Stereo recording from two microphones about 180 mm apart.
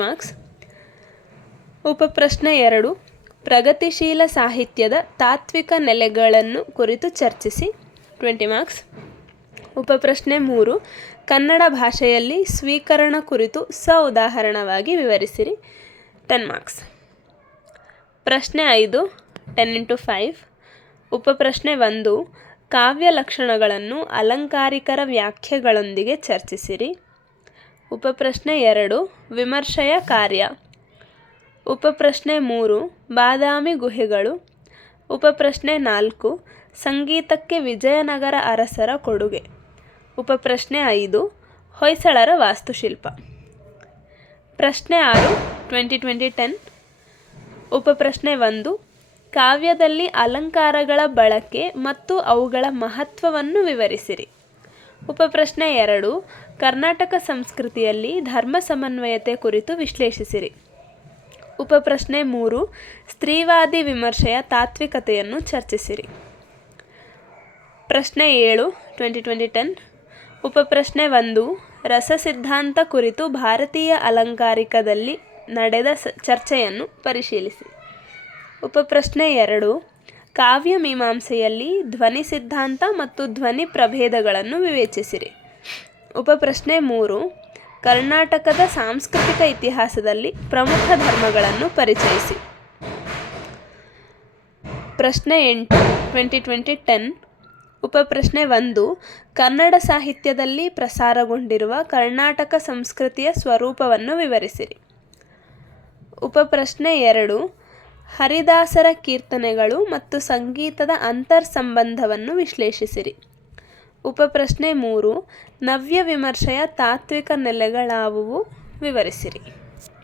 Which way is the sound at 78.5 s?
15° left (ahead or behind).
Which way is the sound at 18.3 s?
5° left (ahead or behind).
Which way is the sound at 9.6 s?
20° left (ahead or behind).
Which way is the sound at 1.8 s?
20° left (ahead or behind).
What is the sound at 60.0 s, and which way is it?
Speech, 10° left (ahead or behind).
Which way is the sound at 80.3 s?
10° left (ahead or behind).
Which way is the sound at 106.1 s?
15° left (ahead or behind).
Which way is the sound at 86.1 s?
15° left (ahead or behind).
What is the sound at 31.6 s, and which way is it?
A woman's voice, 10° left (ahead or behind).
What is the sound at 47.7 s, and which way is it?
A woman's voice, 10° left (ahead or behind).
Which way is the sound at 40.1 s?
10° left (ahead or behind).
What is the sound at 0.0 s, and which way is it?
A woman's voice, 20° left (ahead or behind).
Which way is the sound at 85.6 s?
Centre (ahead or behind).